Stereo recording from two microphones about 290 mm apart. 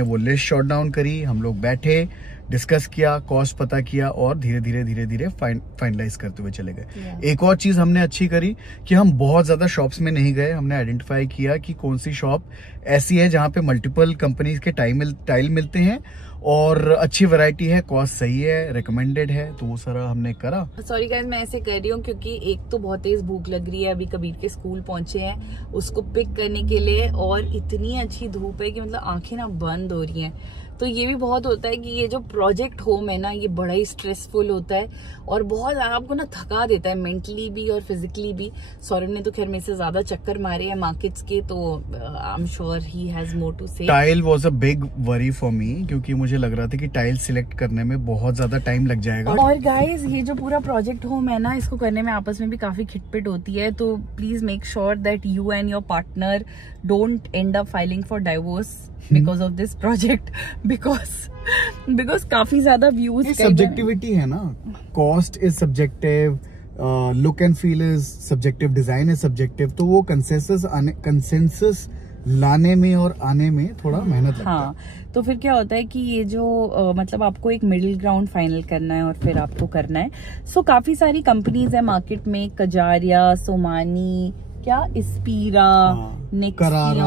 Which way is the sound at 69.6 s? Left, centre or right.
Centre.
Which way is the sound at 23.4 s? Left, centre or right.
Centre.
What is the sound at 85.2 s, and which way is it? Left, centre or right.
Speech, right.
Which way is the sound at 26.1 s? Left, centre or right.
Centre.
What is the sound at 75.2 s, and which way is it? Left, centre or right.
Speech, right.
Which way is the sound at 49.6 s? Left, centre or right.
Centre.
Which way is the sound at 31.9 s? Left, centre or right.
Centre.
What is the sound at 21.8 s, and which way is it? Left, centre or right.
Speech, centre.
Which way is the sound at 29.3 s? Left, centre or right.
Centre.